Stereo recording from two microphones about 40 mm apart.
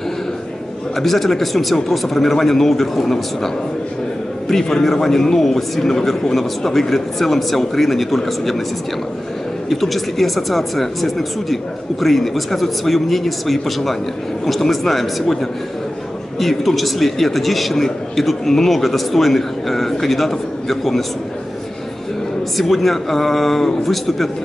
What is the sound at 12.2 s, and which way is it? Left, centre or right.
A man's voice, centre.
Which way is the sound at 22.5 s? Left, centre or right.
Centre.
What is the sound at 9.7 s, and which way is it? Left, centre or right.
Speech, centre.